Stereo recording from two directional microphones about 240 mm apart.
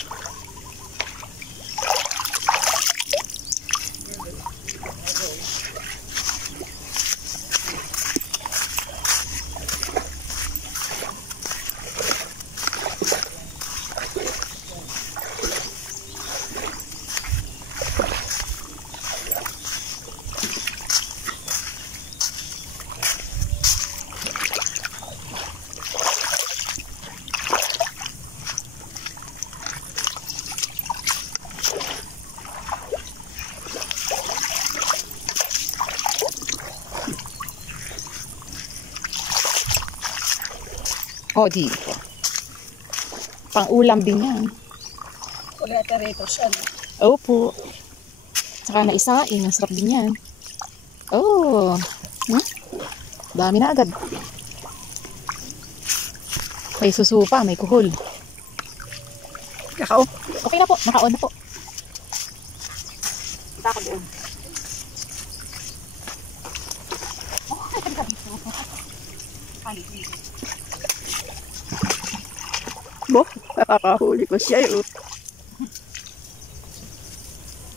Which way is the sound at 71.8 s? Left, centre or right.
Centre.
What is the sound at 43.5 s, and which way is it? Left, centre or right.
Speech, centre.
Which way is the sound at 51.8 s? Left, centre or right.
Centre.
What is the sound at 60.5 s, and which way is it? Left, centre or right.
Speech, left.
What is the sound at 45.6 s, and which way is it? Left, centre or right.
Speech, left.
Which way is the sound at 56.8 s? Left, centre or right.
Centre.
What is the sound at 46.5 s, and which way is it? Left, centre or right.
Speech, centre.